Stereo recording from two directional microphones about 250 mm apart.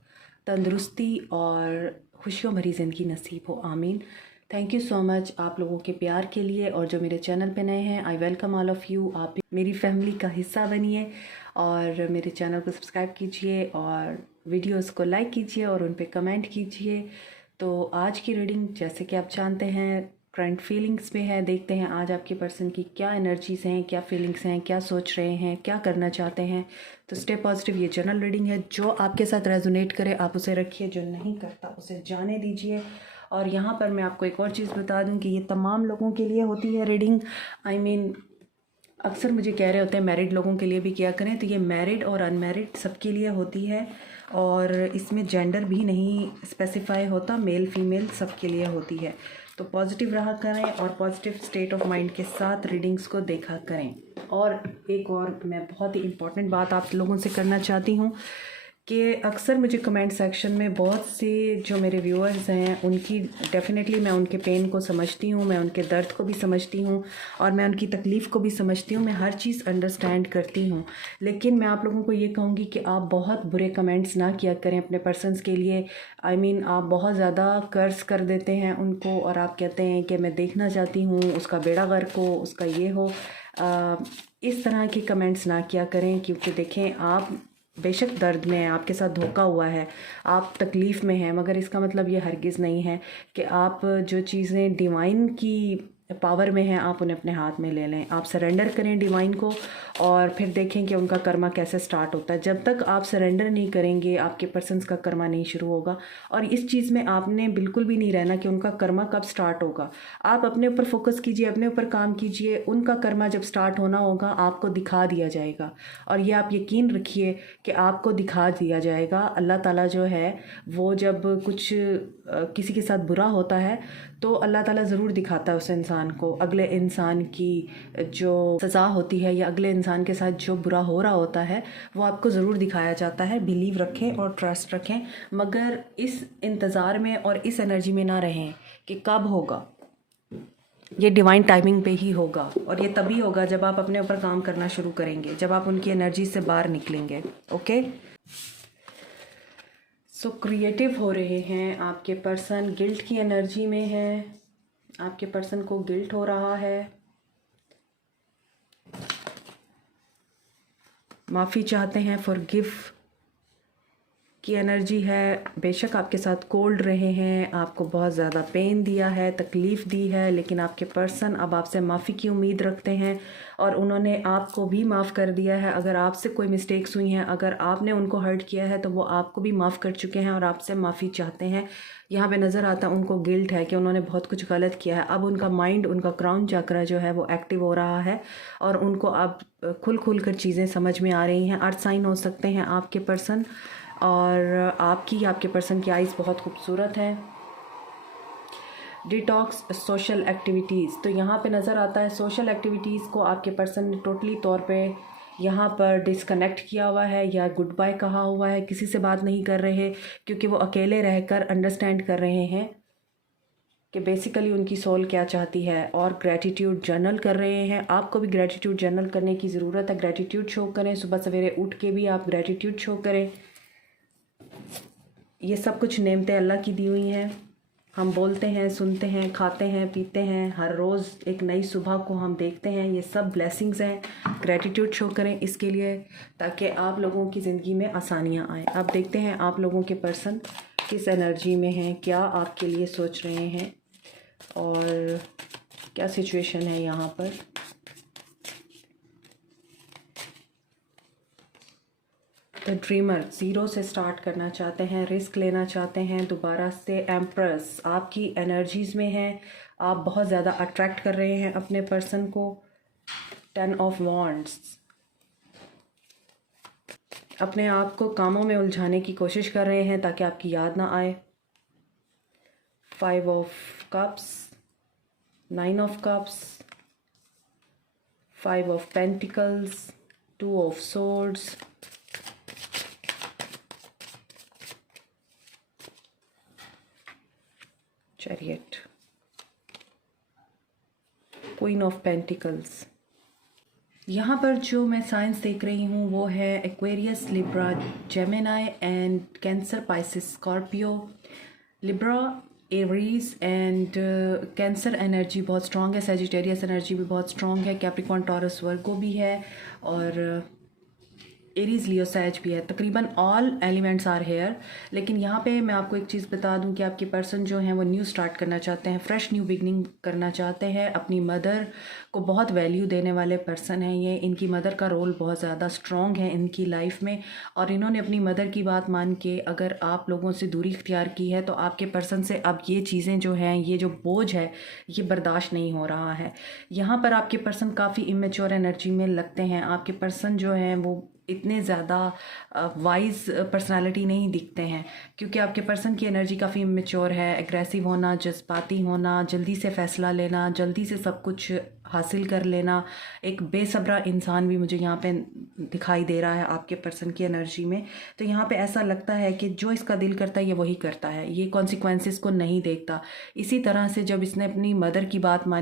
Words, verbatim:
तंदुरुस्ती और खुशियों भरी ज़िंदगी नसीब हो, आमीन। थैंक यू सो मच आप लोगों के प्यार के लिए। और जो मेरे चैनल पे नए हैं, I welcome all of you. आप मेरी फैमिली का हिस्सा बनिए और मेरे चैनल को सब्सक्राइब कीजिए और वीडियोस को लाइक कीजिए और उन पे कमेंट कीजिए। तो आज की रीडिंग जैसे कि आप जानते हैं करंट फीलिंग्स में है। देखते हैं आज आपके पर्सन की क्या एनर्जीज़ हैं, क्या फीलिंग्स हैं, क्या सोच रहे हैं, क्या करना चाहते हैं। तो स्टे पॉजिटिव। ये जनरल रीडिंग है, जो आपके साथ रेजोनेट करे आप उसे रखिए, जो नहीं करता उसे जाने दीजिए। और यहाँ पर मैं आपको एक और चीज़ बता दूँ कि ये तमाम लोगों के लिए होती है reading. I I mean mean, अक्सर मुझे कह रहे होते हैं मैरिड लोगों के लिए भी किया करें, तो ये मैरिड और अनमैरिड सबके लिए होती है। और इसमें जेंडर भी नहीं स्पेसिफाई होता, मेल फीमेल सबके लिए होती है। तो पॉजिटिव रहा करें और पॉजिटिव स्टेट ऑफ माइंड के साथ रीडिंग्स को देखा करें। और एक और मैं बहुत ही इम्पॉर्टेंट बात आप लोगों से करना चाहती हूँ कि अक्सर मुझे कमेंट सेक्शन में बहुत से जो मेरे व्यूअर्स हैं उनकी डेफिनेटली मैं उनके पेन को समझती हूँ, मैं उनके दर्द को भी समझती हूँ और मैं उनकी तकलीफ़ को भी समझती हूँ, मैं हर चीज़ अंडरस्टैंड करती हूँ। लेकिन मैं आप लोगों को ये कहूँगी कि आप बहुत बुरे कमेंट्स ना किया करें अपने पर्सनस के लिए। आई I मीन mean, आप बहुत ज़्यादा कर्स कर देते हैं उनको और आप कहते हैं कि मैं देखना चाहती हूँ उसका बेड़ा गर्क हो, उसका ये हो। आ, इस तरह के कमेंट्स ना किया करें, क्योंकि देखें आप बेशक दर्द में है, आपके साथ धोखा हुआ है, आप तकलीफ़ में हैं, मगर इसका मतलब ये हरगिज़ नहीं है कि आप जो चीज़ें डिवाइन की पावर में हैं आप उन्हें अपने हाथ में ले लें। आप सरेंडर करें डिवाइन को और फिर देखें कि उनका कर्मा कैसे स्टार्ट होता है। जब तक आप सरेंडर नहीं करेंगे आपके पर्सन्स का कर्मा नहीं शुरू होगा। और इस चीज़ में आपने बिल्कुल भी नहीं रहना कि उनका कर्मा कब स्टार्ट होगा। आप अपने ऊपर फोकस कीजिए, अपने ऊपर काम कीजिए। उनका कर्मा जब स्टार्ट होना होगा आपको दिखा दिया जाएगा और ये आप यकीन रखिए कि आपको दिखा दिया जाएगा। अल्लाह ताला जो है वो जब कुछ किसी के साथ बुरा होता है तो अल्लाह ताला ज़रूर दिखाता है उस इंसान को, अगले इंसान की जो सज़ा होती है या अगले इंसान के साथ जो बुरा हो रहा होता है वो आपको ज़रूर दिखाया जाता है। बिलीव रखें और ट्रस्ट रखें, मगर इस इंतज़ार में और इस एनर्जी में ना रहें कि कब होगा। ये डिवाइन टाइमिंग पे ही होगा और ये तभी होगा जब आप अपने ऊपर काम करना शुरू करेंगे, जब आप उनकी एनर्जी से बाहर निकलेंगे। ओके, सो क्रिएटिव हो रहे हैं आपके पर्सन, गिल्ट की एनर्जी में है, आपके पर्सन को गिल्ट हो रहा है, माफ़ी चाहते हैं, फॉरगिव की एनर्जी है। बेशक आपके साथ कोल्ड रहे हैं, आपको बहुत ज़्यादा पेन दिया है, तकलीफ़ दी है, लेकिन आपके पर्सन अब आपसे माफ़ी की उम्मीद रखते हैं और उन्होंने आपको भी माफ़ कर दिया है। अगर आपसे कोई मिस्टेक्स हुई हैं, अगर आपने उनको हर्ट किया है तो वो आपको भी माफ़ कर चुके हैं और आपसे माफ़ी चाहते हैं। यहाँ पे नज़र आता है उनको गिल्ट है कि उन्होंने बहुत कुछ गलत किया है। अब उनका माइंड, उनका क्राउन चक्रा जो है वो एक्टिव हो रहा है और उनको अब खुल खुल कर चीज़ें समझ में आ रही हैं। अर्थ साइन हो सकते हैं आपके पर्सन और आपकी आपके पर्सन की आइज़ बहुत खूबसूरत है। डिटॉक्स सोशल एक्टिविटीज़, तो यहाँ पे नज़र आता है सोशल एक्टिविटीज़ को आपके पर्सन ने टोटली तौर पे यहाँ पर डिस्कनेक्ट किया हुआ है या गुड बाय कहा हुआ है, किसी से बात नहीं कर रहे क्योंकि वो अकेले रहकर अंडरस्टैंड कर रहे हैं कि बेसिकली उनकी सोल क्या चाहती है, और ग्रैटिट्यूड जर्नल कर रहे हैं। आपको भी ग्रैटिट्यूड जर्नल करने की ज़रूरत है। ग्रैटिट्यूड शो करें, सुबह सवेरे उठ के भी आप ग्रैटिट्यूड शो करें। ये सब कुछ नेमतें अल्लाह की दी हुई हैं। हम बोलते हैं, सुनते हैं, खाते हैं, पीते हैं, हर रोज़ एक नई सुबह को हम देखते हैं। ये सब ब्लेसिंग्स हैं। ग्रैटिट्यूड शो करें इसके लिए ताकि आप लोगों की ज़िंदगी में आसानियाँ आएँ। अब देखते हैं आप लोगों के पर्सन किस एनर्जी में हैं, क्या आपके लिए सोच रहे हैं और क्या सिचुएशन है यहाँ पर। द ड्रीमर ज़ीरो से स्टार्ट करना चाहते हैं, रिस्क लेना चाहते हैं दोबारा से। एम्प्रेस आपकी एनर्जीज़ में है, आप बहुत ज़्यादा अट्रैक्ट कर रहे हैं अपने पर्सन को। टेन ऑफ वॉन्ड्स, अपने आप को कामों में उलझाने की कोशिश कर रहे हैं ताकि आपकी याद ना आए। Five of cups, nine of cups, five of pentacles, two of swords, chariot, queen of pentacles. यहाँ पर जो मैं साइंस देख रही हूँ वो है Aquarius, Libra, Gemini and cancer, Pisces, Scorpio. Libra, Aries and cancer energy बहुत स्ट्रॉन्ग है। सैजिटेरियस एनर्जी भी बहुत स्ट्रॉन्ग है। कैप्रिकॉर्न, टॉरस, वर्गो भी है और एरीज, लियो, सैज भी है। तकरीबन ऑल एलिमेंट्स आर हेयर। लेकिन यहाँ पे मैं आपको एक चीज़ बता दूँ कि आपके पर्सन जो हैं वो न्यू स्टार्ट करना चाहते हैं, फ्रेश न्यू बिगनिंग करना चाहते हैं। अपनी मदर को बहुत वैल्यू देने वाले पर्सन हैं ये। इनकी मदर का रोल बहुत ज़्यादा स्ट्रॉन्ग है इनकी लाइफ में और इन्होंने अपनी मदर की बात मान के अगर आप लोगों से दूरी इख्तियार की है तो आपके पर्सन से अब ये चीज़ें जो हैं, ये जो बोझ है ये बर्दाश्त नहीं हो रहा है। यहाँ पर आपके पर्सन काफ़ी इमेच्योर एनर्जी में लगते हैं। आपके पर्सन जो हैं वो इतने ज़्यादा वाइज पर्सनालिटी नहीं दिखते हैं क्योंकि आपके पर्सन की एनर्जी काफ़ी इमेच्योर है। एग्रेसिव होना, जज्बाती होना, जल्दी से फ़ैसला लेना, जल्दी से सब कुछ हासिल कर लेना, एक बेसब्रा इंसान भी मुझे यहाँ पे दिखाई दे रहा है आपके पर्सन की एनर्जी में। तो यहाँ पे ऐसा लगता है कि जो इसका दिल करता है ये वही करता है, ये कॉन्सिक्वेंसेस को नहीं देखता। इसी तरह से जब इसने अपनी मदर की बात मानी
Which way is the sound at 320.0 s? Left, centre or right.
Right.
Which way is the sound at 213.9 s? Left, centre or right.
Right.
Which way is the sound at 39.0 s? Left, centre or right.
Right.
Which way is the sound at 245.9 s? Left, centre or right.
Right.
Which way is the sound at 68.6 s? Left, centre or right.
Right.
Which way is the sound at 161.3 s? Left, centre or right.
Right.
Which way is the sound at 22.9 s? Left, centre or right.
Right.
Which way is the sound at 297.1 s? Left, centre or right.
Right.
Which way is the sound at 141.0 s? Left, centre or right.
Right.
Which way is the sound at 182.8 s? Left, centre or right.
Right.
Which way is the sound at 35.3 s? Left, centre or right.
Centre.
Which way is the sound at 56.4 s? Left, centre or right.
Right.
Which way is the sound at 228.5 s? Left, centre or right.
Right.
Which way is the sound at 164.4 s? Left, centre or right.
Right.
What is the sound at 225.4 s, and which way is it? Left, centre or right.
Speech, right.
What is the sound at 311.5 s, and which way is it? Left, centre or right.
Speech, right.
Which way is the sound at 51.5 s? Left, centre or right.
Right.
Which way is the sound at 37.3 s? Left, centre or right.
Right.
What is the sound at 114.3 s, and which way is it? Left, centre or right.
Speech, right.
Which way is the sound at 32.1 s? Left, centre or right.
Right.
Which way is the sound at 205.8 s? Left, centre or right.
Right.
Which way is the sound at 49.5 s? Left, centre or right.
Right.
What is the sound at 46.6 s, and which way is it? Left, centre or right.
Speech, right.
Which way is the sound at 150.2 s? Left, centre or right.
Right.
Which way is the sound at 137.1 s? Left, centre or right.
Right.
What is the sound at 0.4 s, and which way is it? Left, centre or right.
Speech, right.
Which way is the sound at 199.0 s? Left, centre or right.
Right.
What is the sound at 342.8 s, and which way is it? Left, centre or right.
Speech, right.